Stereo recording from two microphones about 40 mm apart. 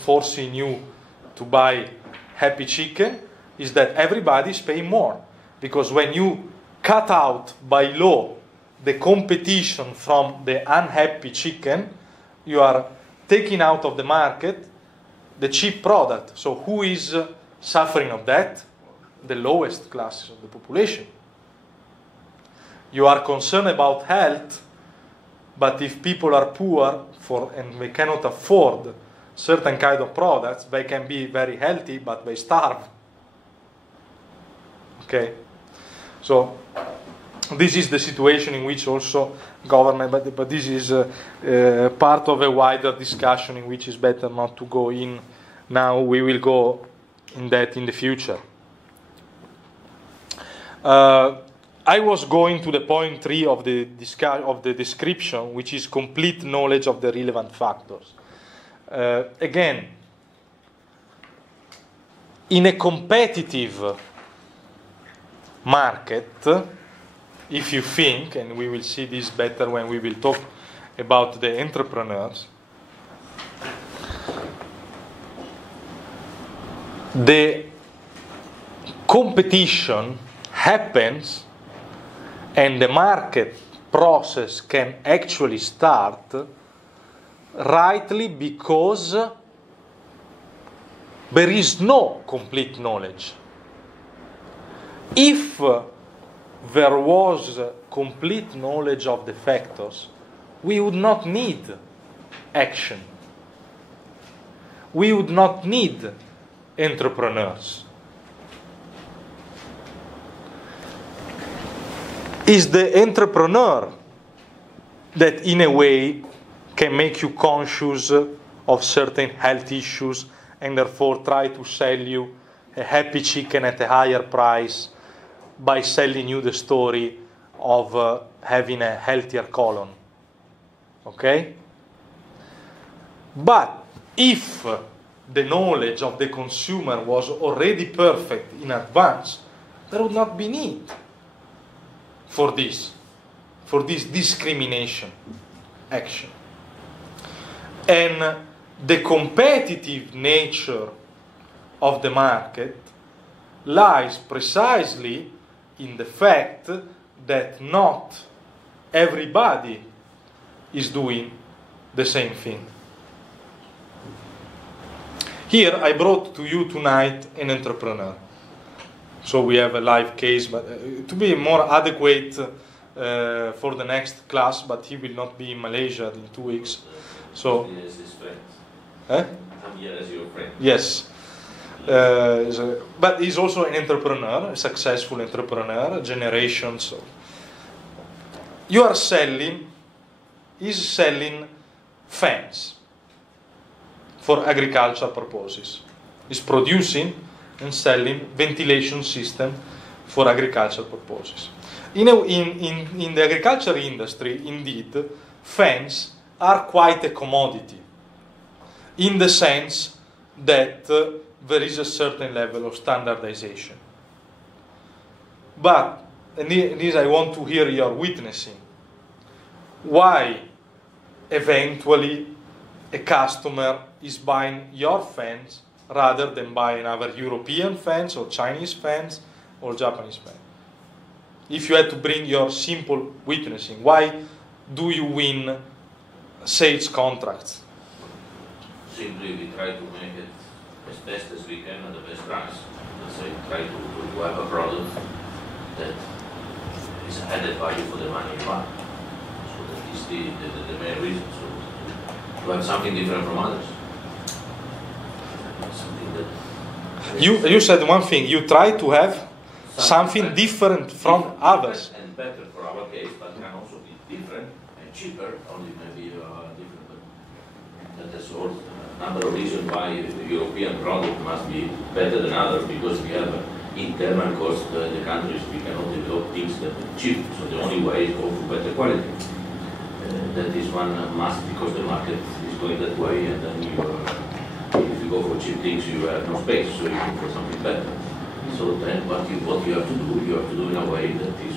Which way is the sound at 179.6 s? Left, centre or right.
Centre.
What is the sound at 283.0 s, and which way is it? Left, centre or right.
A man's voice, centre.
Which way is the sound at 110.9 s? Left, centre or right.
Centre.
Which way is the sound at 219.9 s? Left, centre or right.
Centre.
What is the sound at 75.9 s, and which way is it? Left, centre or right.
Vehicle, left.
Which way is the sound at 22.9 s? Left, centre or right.
Right.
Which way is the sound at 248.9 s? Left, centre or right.
Left.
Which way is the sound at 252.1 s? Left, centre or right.
Centre.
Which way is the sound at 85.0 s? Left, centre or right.
Centre.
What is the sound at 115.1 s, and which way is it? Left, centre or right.
A man's voice, centre.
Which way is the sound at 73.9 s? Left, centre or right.
Centre.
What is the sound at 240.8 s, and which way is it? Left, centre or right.
A man's voice, centre.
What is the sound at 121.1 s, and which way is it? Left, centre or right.
Speech, right.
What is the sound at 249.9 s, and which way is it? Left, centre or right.
Speech, centre.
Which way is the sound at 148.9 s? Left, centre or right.
Right.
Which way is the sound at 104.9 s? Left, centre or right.
Right.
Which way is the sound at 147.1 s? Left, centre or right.
Right.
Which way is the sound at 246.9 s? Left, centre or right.
Centre.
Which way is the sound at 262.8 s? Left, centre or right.
Centre.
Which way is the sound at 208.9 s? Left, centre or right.
Centre.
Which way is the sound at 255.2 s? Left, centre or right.
Centre.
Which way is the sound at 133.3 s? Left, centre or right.
Centre.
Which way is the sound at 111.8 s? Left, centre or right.
Centre.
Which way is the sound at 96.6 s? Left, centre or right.
Right.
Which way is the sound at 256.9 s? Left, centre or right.
Centre.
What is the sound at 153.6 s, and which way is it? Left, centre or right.
A man's voice, right.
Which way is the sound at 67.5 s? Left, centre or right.
Right.